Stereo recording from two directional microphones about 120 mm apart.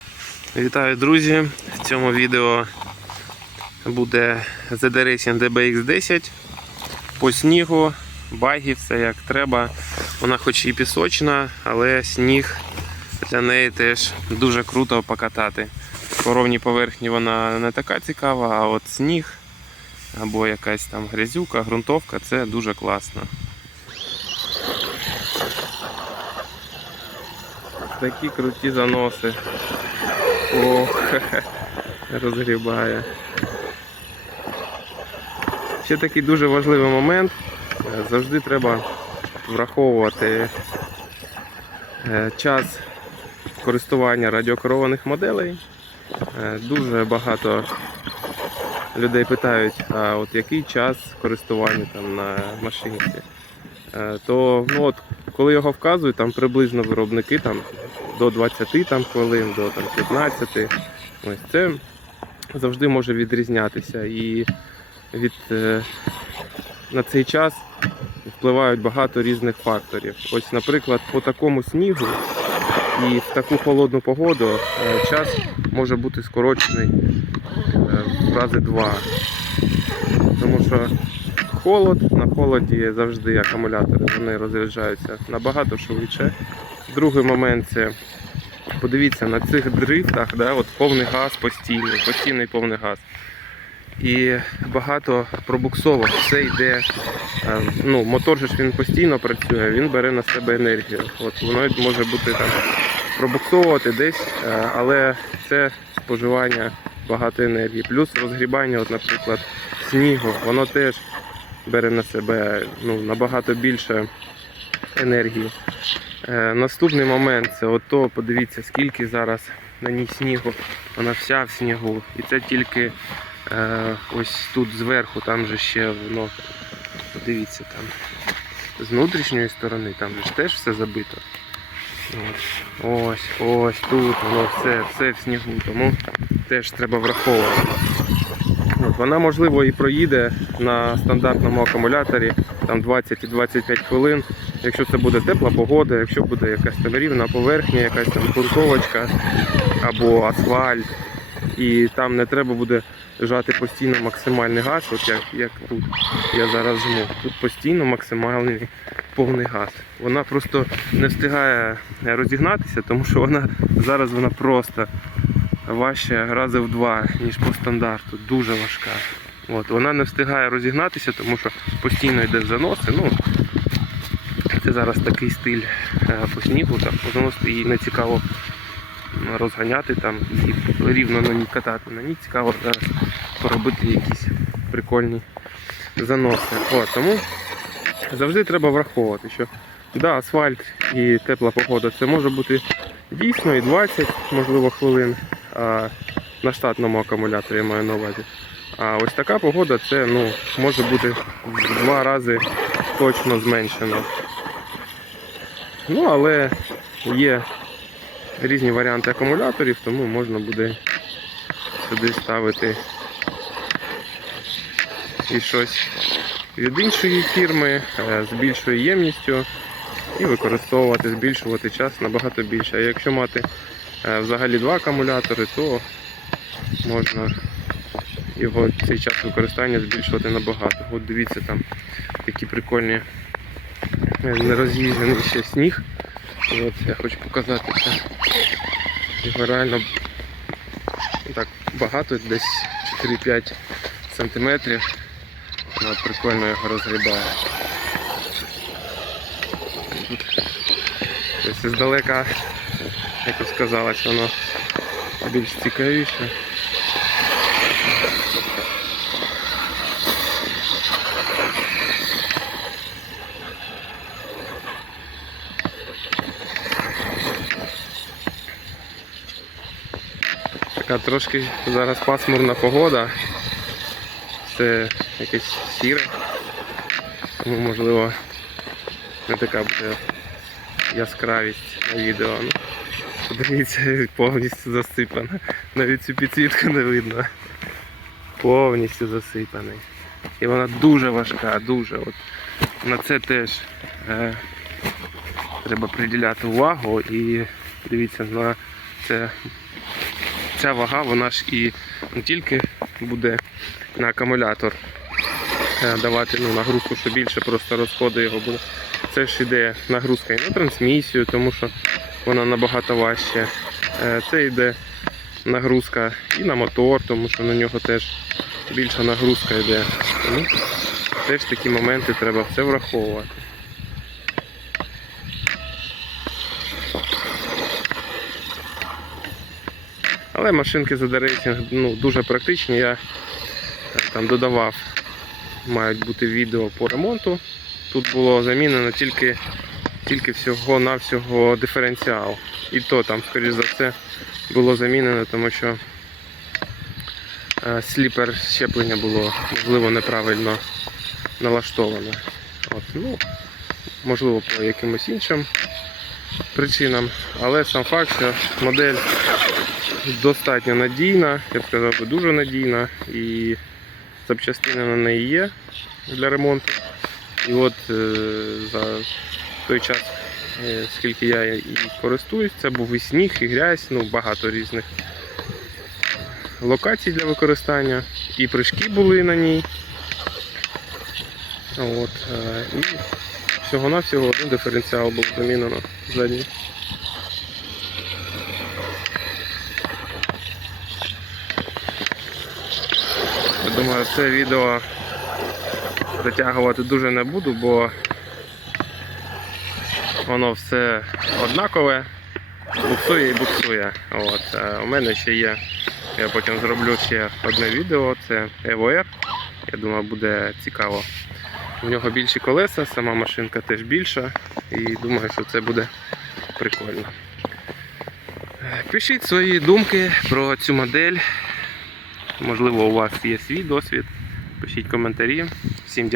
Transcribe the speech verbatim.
Вітаю, друзі! В цьому відео буде зет ді Racing ді бі ікс десять по снігу, баги, все як треба. Вона хоч і пісочна, але сніг для неї теж дуже круто покатати. По ровній поверхні вона не така цікава, а от сніг або якась там грязюка, ґрунтовка – це дуже класно. Такі круті заноси. Ох, розгрібає. Ще такий дуже важливий момент. Завжди треба враховувати час користування радіокерованих моделей. Дуже багато людей питають, а от який час користування там на машинці. То ну, от, коли його вказують, там приблизно виробники там, до двадцяти там, хвилин, до там, п'ятнадцяти. Ось це завжди може відрізнятися. І від, е, на цей час впливають багато різних факторів. Ось, наприклад, по такому снігу і в таку холодну погоду е, час може бути скорочений е, в рази два. Тому що холод, на холоді завжди акумулятори вони розряджаються набагато швидше. Другий момент – це, подивіться, на цих дрифтах, да, от повний газ постійний, постійний повний газ. І багато пробуксовок, все йде, ну, мотор же ж він постійно працює, він бере на себе енергію. От воно може бути там пробуксовувати десь, але це споживання багато енергії. Плюс розгрібання, от, наприклад, снігу, воно теж бере на себе ну, набагато більше енергії. Е, наступний момент це ото, подивіться, скільки зараз на ній снігу, вона вся в снігу. І це тільки е, ось тут зверху, там же ще воно, подивіться, там з внутрішньої сторони, там же ж теж все забито. Ось, ось, ось тут воно все, все в снігу, тому теж треба враховувати. От, вона, можливо, і проїде на стандартному акумуляторі там двадцять - двадцять п'ять хвилин, якщо це буде тепла погода, якщо буде якась там рівна поверхня, якась там ґрунтовочка або асфальт, і там не треба буде жати постійно максимальний газ, от як, як тут я зараз жму. Тут постійно максимальний повний газ. Вона просто не встигає розігнатися, тому що вона зараз вона просто важче рази в два, ніж по стандарту, дуже важка. От, вона не встигає розігнатися, тому що постійно йде заноси. Ну, це зараз такий стиль по снігу, там, заносити їй не цікаво розганяти там, і рівно на ній катати. На ній цікаво зараз поробити якісь прикольні заноси. От, тому завжди треба враховувати, що да, асфальт і тепла погода це може бути дійсно і двадцять, можливо, хвилин. А на штатному акумуляторі я маю на увазі. А ось така погода, це ну, може бути в два рази точно зменшено. Ну, але є різні варіанти акумуляторів, тому можна буде сюди ставити і щось від іншої фірми з більшою ємністю і використовувати, збільшувати час набагато більше. А якщо мати взагалі два акумулятори, то можна його цей час використання збільшувати набагато. От дивіться, там такі прикольні нероз'їжджений ще сніг. От я хочу показати, що його реально так багато, десь чотири-п'ять сантиметрів. От, прикольно його розгрібає. Ось здалека, як і сказалось, воно більш цікавіше. Така трошки зараз пасмурна погода, це якесь сіре, тому можливо не така буде яскравість на відео. Ну, подивіться, повністю засипана, навіть цю підсвітку не видно, повністю засипаний. І вона дуже важка, дуже. От на це теж е, треба приділяти увагу і дивіться, на це. Ця вага, вона ж і не тільки буде на акумулятор давати ну, нагрузку, що більше просто розходу його буде. Це ж іде нагрузка і на трансмісію, тому що вона набагато важче. Це йде нагрузка і на мотор, тому що на нього теж більша нагрузка йде. Тому теж такі моменти треба все враховувати. Але машинки за рейсинг ну, дуже практичні. Я там додавав, мають бути відео по ремонту. Тут було замінено тільки, тільки всього-навсього диференціал. І то там, скоріш за все, було замінено, тому що сліпер щеплення було, можливо, неправильно налаштоване. От, ну, можливо, по якимось іншим причинам. Але сам факт, що модель достатньо надійна, я б сказав, дуже надійна, і запчастини на неї є для ремонту. І от е, за той час, е, скільки я її користуюсь, це був і сніг, і грязь, ну багато різних локацій для використання, і прыжки були на ній. От, е, і всього-навсього один диференціал був замінено задній. Думаю, це відео затягувати дуже не буду, бо воно все однакове, буксує і буксує. От. У мене ще є, я потім зроблю ще одне відео, це Evo R. Я думаю, буде цікаво. У нього більші колеса, сама машинка теж більша, і думаю, що це буде прикольно. Пишіть свої думки про цю модель. Можливо, у вас є свій досвід. Пишіть коментарі. Всім дякую.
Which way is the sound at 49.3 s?
35° left (ahead or behind).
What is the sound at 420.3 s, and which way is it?
Speech, 20° right (ahead or behind).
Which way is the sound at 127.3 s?
35° left (ahead or behind).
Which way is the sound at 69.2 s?
85° left.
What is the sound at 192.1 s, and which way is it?
Speech, 60° left (ahead or behind).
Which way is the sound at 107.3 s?
45° left (ahead or behind).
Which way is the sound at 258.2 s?
15° left (ahead or behind).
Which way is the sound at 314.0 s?
25° left (ahead or behind).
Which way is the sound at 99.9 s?
30° left (ahead or behind).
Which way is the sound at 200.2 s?
55° left (ahead or behind).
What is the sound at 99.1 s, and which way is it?
Speech, 15° left (ahead or behind).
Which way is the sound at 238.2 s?
20° right (ahead or behind).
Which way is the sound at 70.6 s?
50° left (ahead or behind).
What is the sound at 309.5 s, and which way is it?
Speech, 30° left (ahead or behind).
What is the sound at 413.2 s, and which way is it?
Speech, 45° left (ahead or behind).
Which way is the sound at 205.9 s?
45° left (ahead or behind).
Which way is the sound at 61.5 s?
60° left (ahead or behind).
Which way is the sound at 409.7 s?
25° right (ahead or behind).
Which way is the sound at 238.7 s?
20° right (ahead or behind).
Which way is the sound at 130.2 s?
20° left (ahead or behind).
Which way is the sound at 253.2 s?
Centre (ahead or behind).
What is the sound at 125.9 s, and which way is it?
Speech, 15° right (ahead or behind).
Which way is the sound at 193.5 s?
30° left (ahead or behind).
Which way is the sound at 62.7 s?
70° left (ahead or behind).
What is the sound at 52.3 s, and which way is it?
Speech, centre (ahead or behind).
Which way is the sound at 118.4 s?
45° left (ahead or behind).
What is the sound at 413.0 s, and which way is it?
Speech, 20° right (ahead or behind).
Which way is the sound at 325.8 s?
70° left (ahead or behind).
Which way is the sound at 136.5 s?
35° left (ahead or behind).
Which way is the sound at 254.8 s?
Centre (ahead or behind).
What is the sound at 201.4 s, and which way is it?
Speech, 15° left (ahead or behind).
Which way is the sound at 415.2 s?
15° left (ahead or behind).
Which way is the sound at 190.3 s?
40° left (ahead or behind).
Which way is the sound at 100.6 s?
50° left (ahead or behind).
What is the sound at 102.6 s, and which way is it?
Speech, 15° left (ahead or behind).